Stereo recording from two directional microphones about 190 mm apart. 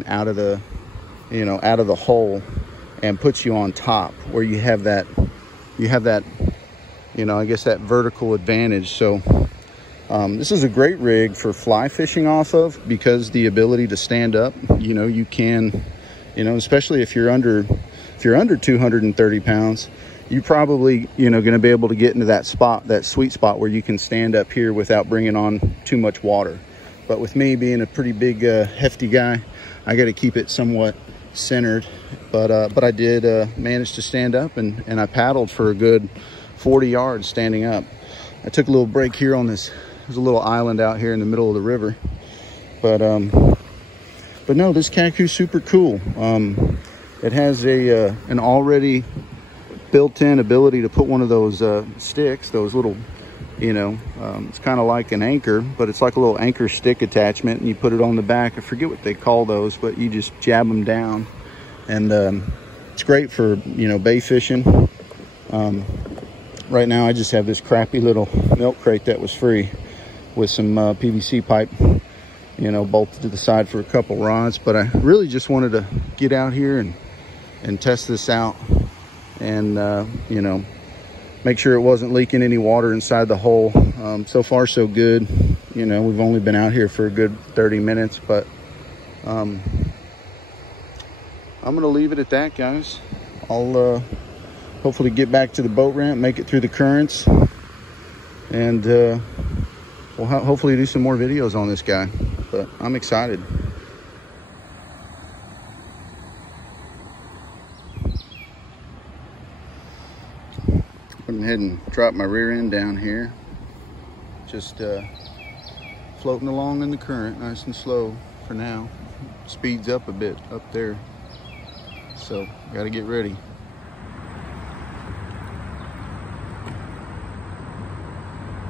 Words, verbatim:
out of the, you know, out of the hole and puts you on top where you have that, you have that, you know, I guess that vertical advantage. So um, this is a great rig for fly fishing off of, because the ability to stand up, you know, you can, you know, especially if you're under, if you're under two hundred thirty pounds, you probably, you know, going to be able to get into that spot, that sweet spot where you can stand up here without bringing on too much water. But with me being a pretty big, uh, hefty guy, I got to keep it somewhat centered. But uh, but I did uh, manage to stand up, and, and I paddled for a good forty yards standing up. I took a little break here on this. There's a little island out here in the middle of the river. But um, but no, this Kaku's super cool. Um, it has a uh, an already built-in ability to put one of those uh, sticks, those little, you know, um, it's kind of like an anchor, but it's like a little anchor stick attachment, and you put it on the back. I forget what they call those, but you just jab them down, and um, it's great for, you know, bay fishing. Um, right now I just have this crappy little milk crate that was free with some uh, P V C pipe, you know, bolted to the side for a couple rods. But I really just wanted to get out here and and test this out, and uh, you know, make sure it wasn't leaking any water inside the hole. Um, so far so good. You know, we've only been out here for a good thirty minutes, but um, I'm gonna leave it at that, guys. I'll uh, hopefully get back to the boat ramp, make it through the currents, and uh, we'll ho hopefully do some more videos on this guy. But I'm excited. Went ahead and dropped my rear end down here, just uh, floating along in the current, nice and slow for now. Speeds up a bit up there, so got to get ready.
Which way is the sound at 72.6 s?
5° left (ahead or behind).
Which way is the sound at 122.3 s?
25° left (ahead or behind).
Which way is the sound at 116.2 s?
25° left (ahead or behind).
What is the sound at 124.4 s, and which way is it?
Vehicle, 5° left (ahead or behind).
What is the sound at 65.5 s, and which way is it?
Speech, 15° left (ahead or behind).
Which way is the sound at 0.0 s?
20° left (ahead or behind).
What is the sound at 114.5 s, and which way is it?
Speech, 20° left (ahead or behind).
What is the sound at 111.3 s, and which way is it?
Speech, 20° left (ahead or behind).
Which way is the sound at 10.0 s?
20° left (ahead or behind).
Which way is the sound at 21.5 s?
15° left (ahead or behind).